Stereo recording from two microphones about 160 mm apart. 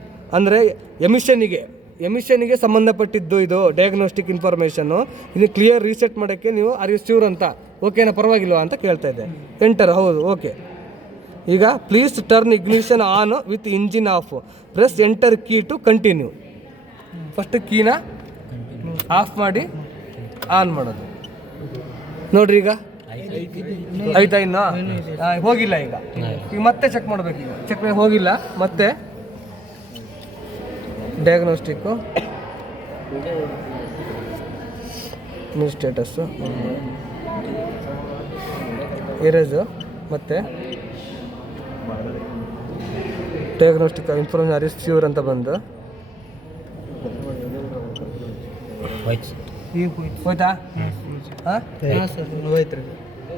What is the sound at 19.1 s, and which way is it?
Speech, 30° right (ahead or behind).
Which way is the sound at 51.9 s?
85° right.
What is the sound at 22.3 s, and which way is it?
A man's voice, 55° right (ahead or behind).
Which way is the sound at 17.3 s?
40° right (ahead or behind).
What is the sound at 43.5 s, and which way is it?
Speech, 35° right (ahead or behind).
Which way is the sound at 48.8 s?
40° right (ahead or behind).